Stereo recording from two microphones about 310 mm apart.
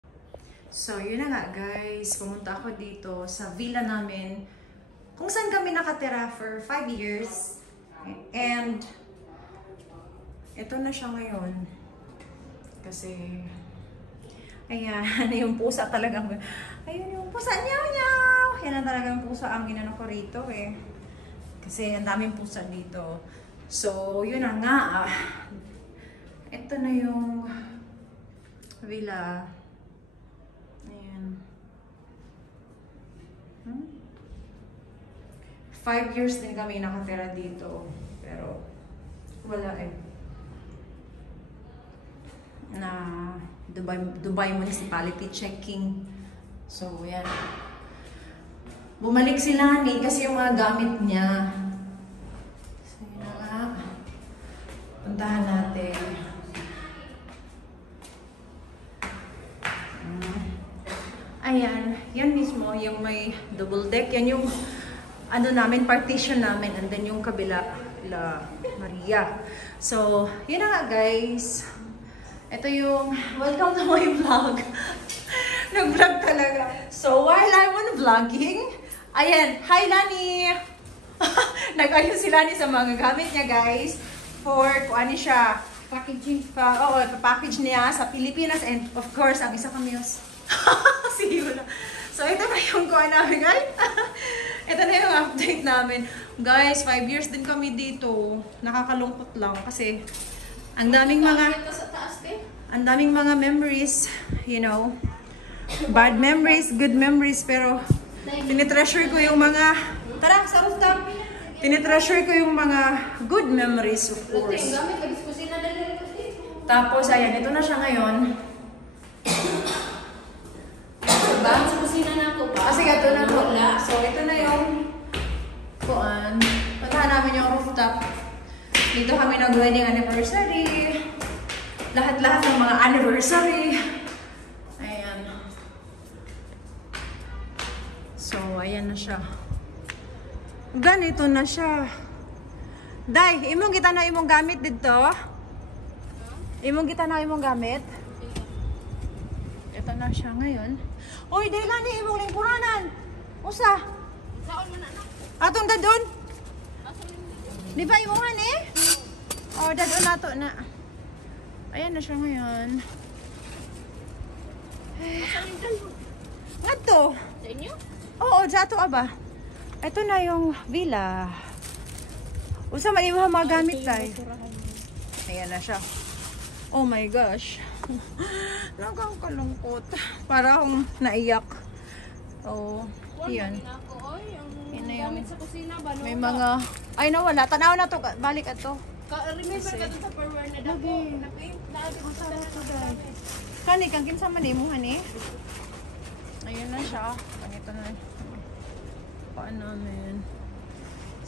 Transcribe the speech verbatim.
So, yun na nga guys. Pumunta ako dito sa villa namin kung saan kami nakatira for five years. And, ito na siya ngayon. Kasi, ayan, yung pusa talagang, ayun yung pusa, nyaw nyaw. Yan na talagang pusa ang ginano ko rito eh. Kasi ang daming pusa dito. So, yun na nga. Ah. Ito na yung villa. Ayan. Hmm? Five years din kami nakatira dito. Pero, wala eh. Na Dubai, Dubai Municipality checking. So, yan. Bumalik sila ni kasi yung mga gamit niya. So, yun na nga. Puntahan natin. Ayan, yan mismo, yung may double deck, yan yung ano namin, partition namin, and then yung kabila, La Maria. So, yun na nga guys. Ito yung, welcome to my vlog. Nag-vlog talaga. So, while I'm on vlogging, ayan, hi Lani! Nag-ayos si Lani sa mga gamit niya guys. For, kung ano siya, packaging. Pa, oo, package niya sa Pilipinas, and of course, ang isa kami yos. See you na. So, ito na yung kuha namin, guys. Ito na yung update namin. Guys, five years din kami dito. Nakakalungkot lang kasi ang daming mga ang daming mga memories, you know. Bad memories, good memories, pero tinitreasure ko yung mga tara, sa rooftop. Tinitreasure ko yung mga good memories, of course. Tapos, ayan, ito na siya ngayon. Diba? Sa kusina na ako pa. Kasi gato na to. So, ito na yung kuan. Puntahan namin yung rooftop. Dito kami nag-wedding anniversary. Lahat-lahat ng mga anniversary. Ayan. So, ayan na siya. Ganito na siya. Day, imong kita na imong gamit dito? Imong kita na imong gamit? Ito na siya ngayon. Uy, dahil lang ni imong lingkuranan. Usa? Saan mo na na? Atong dadon? Di ba imungan eh? O, dadon na to na. Ayan na siya ngayon. Nga to? Sa inyo? Oo, sa ato aba. Ito na yung villa. Usa man imong magamit tayo. Ayan na siya. Oh my gosh. Nakakalungkot. Para akong naiyak. Oh, yan. Yan na yung may mga ay nawala. Tanaw na to. Balik ato. Remember ka sa perwer na dako. Kani kang kinsa man imo hani? Ayun na siya. Ganito na. Paano namin?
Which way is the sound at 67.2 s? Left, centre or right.
Centre.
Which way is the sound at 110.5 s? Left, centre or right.
Left.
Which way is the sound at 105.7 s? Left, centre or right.
Centre.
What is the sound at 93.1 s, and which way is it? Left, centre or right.
A woman's voice, centre.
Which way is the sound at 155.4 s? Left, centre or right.
Centre.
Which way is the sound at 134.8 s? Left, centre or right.
Centre.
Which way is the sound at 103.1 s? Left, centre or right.
Centre.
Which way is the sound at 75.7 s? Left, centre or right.
Centre.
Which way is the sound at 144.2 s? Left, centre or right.
Centre.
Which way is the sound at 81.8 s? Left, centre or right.
Centre.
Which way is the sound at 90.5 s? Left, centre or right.
Centre.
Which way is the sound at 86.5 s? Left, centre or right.
Centre.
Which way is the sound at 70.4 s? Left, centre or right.
Centre.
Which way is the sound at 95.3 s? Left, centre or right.
Centre.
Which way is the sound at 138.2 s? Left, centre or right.
Centre.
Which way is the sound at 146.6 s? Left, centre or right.
Centre.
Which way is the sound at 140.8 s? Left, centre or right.
Centre.